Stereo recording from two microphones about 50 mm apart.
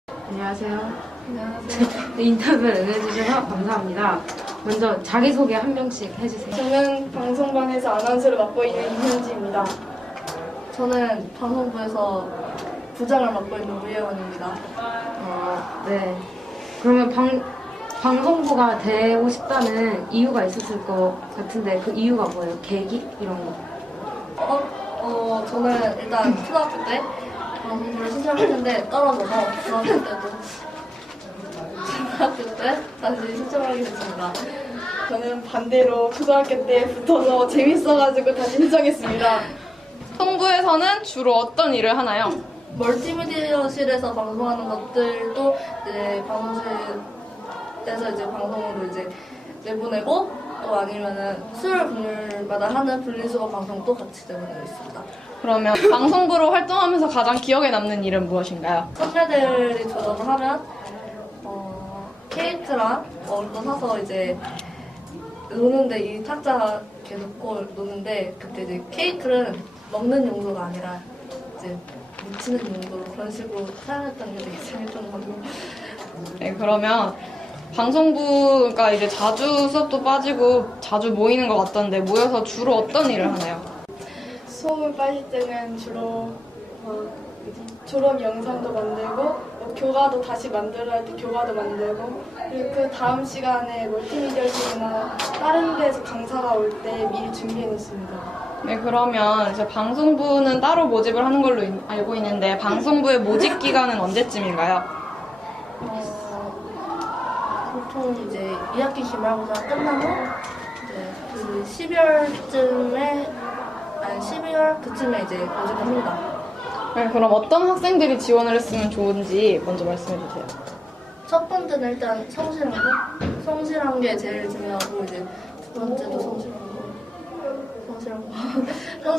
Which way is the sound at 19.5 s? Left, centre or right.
Centre.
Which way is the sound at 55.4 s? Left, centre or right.
Centre.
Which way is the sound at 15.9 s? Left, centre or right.
Centre.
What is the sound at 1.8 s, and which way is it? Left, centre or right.
A woman's voice, centre.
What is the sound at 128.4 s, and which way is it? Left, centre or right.
Speech, centre.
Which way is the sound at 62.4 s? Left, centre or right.
Centre.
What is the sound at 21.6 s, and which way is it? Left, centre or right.
Speech, right.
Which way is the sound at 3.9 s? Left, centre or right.
Centre.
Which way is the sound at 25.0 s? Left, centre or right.
Centre.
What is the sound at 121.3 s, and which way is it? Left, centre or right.
A woman's voice, centre.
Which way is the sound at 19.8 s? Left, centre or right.
Centre.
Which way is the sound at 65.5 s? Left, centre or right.
Centre.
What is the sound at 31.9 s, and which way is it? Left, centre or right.
A woman's voice, centre.